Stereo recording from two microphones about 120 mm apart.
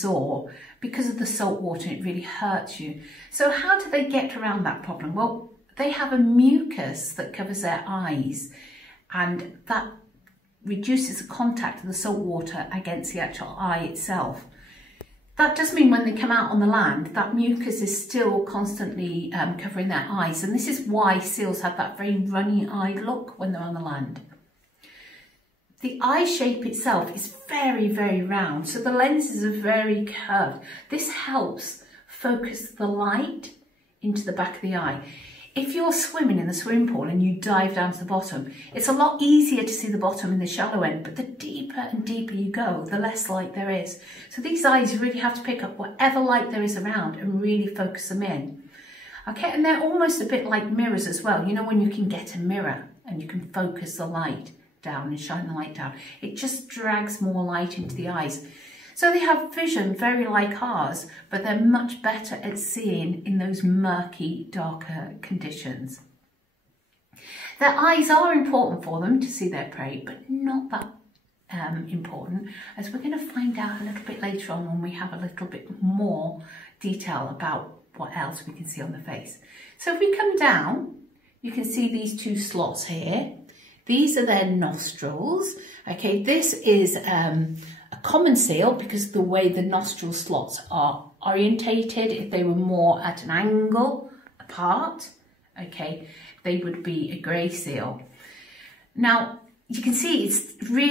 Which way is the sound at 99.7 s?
Centre (ahead or behind).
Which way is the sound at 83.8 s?
90° right.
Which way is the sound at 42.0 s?
Centre (ahead or behind).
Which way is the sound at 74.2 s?
10° right (ahead or behind).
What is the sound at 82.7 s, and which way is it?
Speech, 60° right (ahead or behind).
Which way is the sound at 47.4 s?
5° right (ahead or behind).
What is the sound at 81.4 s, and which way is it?
A woman's voice, 25° right (ahead or behind).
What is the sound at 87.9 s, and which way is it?
A woman's voice, 70° right (ahead or behind).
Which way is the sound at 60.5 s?
Centre (ahead or behind).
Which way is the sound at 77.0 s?
10° right (ahead or behind).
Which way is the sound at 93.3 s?
20° right (ahead or behind).